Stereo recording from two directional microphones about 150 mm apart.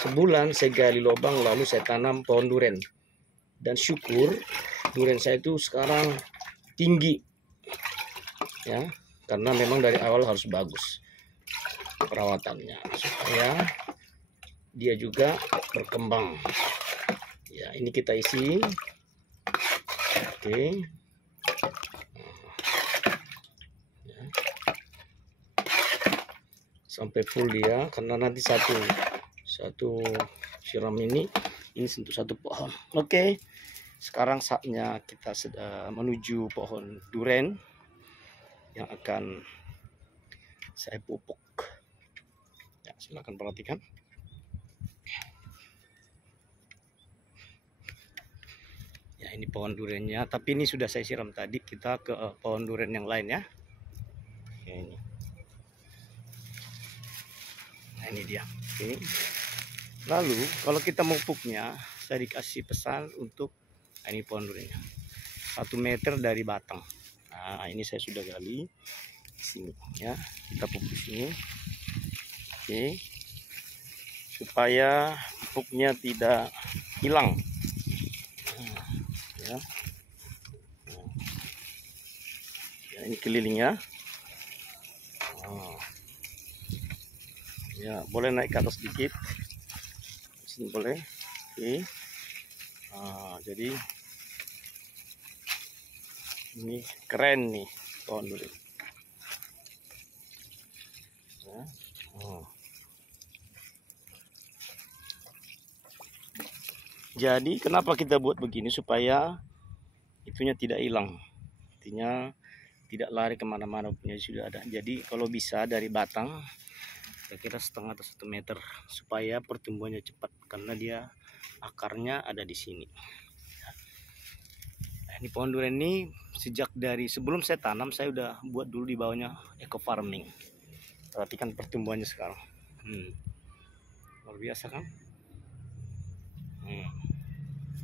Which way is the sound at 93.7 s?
15° right (ahead or behind).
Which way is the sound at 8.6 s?
25° right (ahead or behind).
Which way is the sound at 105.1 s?
25° left (ahead or behind).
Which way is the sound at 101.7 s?
15° left (ahead or behind).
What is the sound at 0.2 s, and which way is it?
Speech, 20° right (ahead or behind).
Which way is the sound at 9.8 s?
25° right (ahead or behind).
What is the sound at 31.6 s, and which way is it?
Speech, 20° left (ahead or behind).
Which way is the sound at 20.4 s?
25° right (ahead or behind).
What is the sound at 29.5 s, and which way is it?
Speech, 25° right (ahead or behind).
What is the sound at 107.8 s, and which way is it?
Speech, 10° left (ahead or behind).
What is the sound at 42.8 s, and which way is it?
Speech, 5° left (ahead or behind).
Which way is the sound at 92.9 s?
15° right (ahead or behind).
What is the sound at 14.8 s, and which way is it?
Speech, 25° right (ahead or behind).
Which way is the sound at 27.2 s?
25° right (ahead or behind).